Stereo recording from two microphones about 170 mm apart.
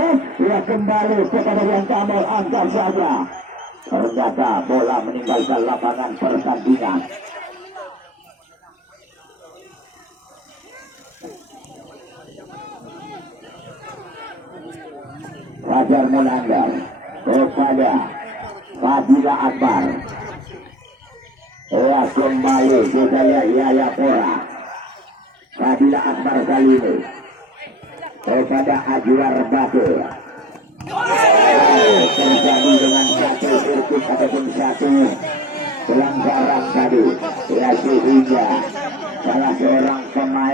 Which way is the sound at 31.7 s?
35° left (ahead or behind).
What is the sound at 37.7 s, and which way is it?
A man's voice, 50° right (ahead or behind).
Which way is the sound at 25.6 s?
60° right (ahead or behind).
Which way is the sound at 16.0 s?
50° right (ahead or behind).